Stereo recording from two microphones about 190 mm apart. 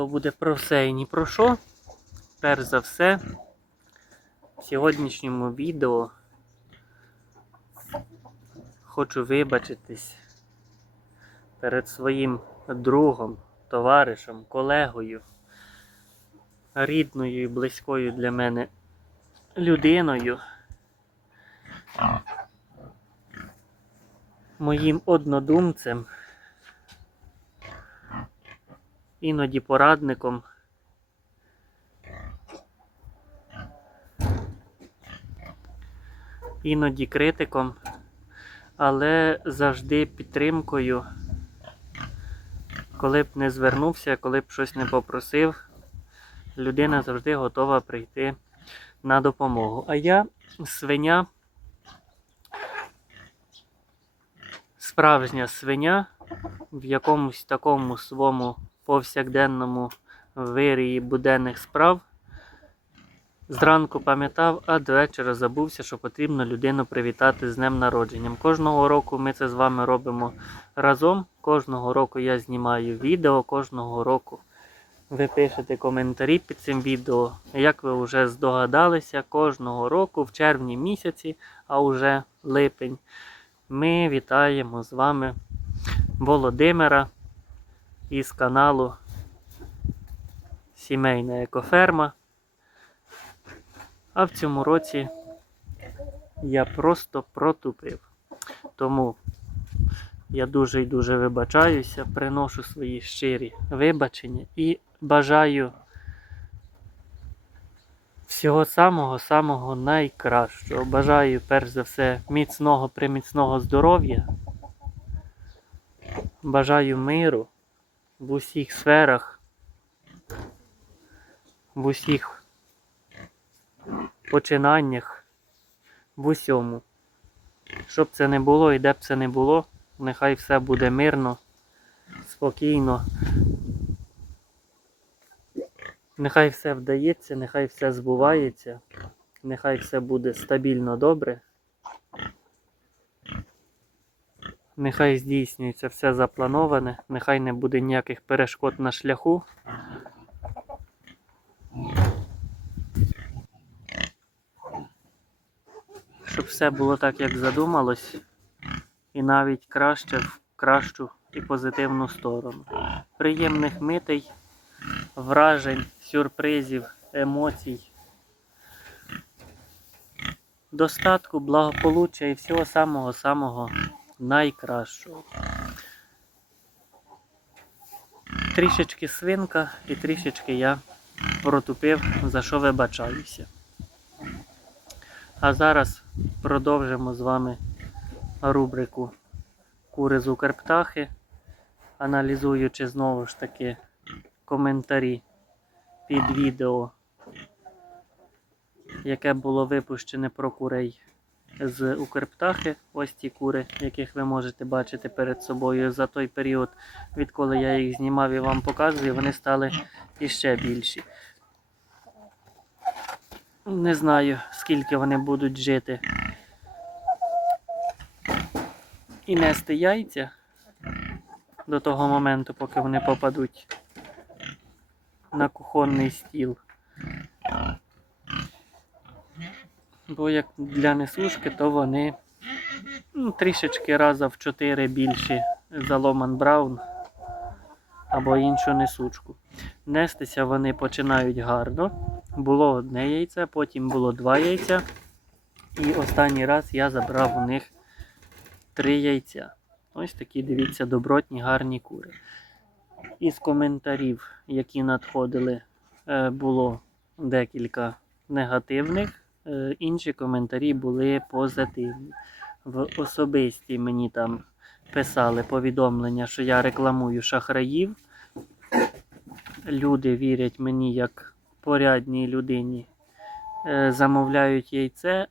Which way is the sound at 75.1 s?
10° right (ahead or behind).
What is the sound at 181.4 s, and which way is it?
Speech, 5° right (ahead or behind).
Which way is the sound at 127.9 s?
20° right (ahead or behind).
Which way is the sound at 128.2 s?
5° right (ahead or behind).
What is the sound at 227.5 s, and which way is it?
Pig, 65° right (ahead or behind).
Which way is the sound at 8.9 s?
Centre (ahead or behind).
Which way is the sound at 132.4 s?
20° right (ahead or behind).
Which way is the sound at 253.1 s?
20° left (ahead or behind).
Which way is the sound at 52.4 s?
5° left (ahead or behind).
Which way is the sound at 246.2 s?
15° right (ahead or behind).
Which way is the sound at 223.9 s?
25° right (ahead or behind).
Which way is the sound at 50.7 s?
Centre (ahead or behind).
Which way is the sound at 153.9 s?
50° right (ahead or behind).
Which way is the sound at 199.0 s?
Centre (ahead or behind).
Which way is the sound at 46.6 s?
5° left (ahead or behind).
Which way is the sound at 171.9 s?
10° right (ahead or behind).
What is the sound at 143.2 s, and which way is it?
Pig, 25° left (ahead or behind).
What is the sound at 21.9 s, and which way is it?
Livestock, 30° left (ahead or behind).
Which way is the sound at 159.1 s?
5° left (ahead or behind).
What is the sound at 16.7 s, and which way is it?
Speech, centre (ahead or behind).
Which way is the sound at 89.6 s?
45° left (ahead or behind).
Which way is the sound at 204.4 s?
Centre (ahead or behind).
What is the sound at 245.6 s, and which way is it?
Speech, 65° right (ahead or behind).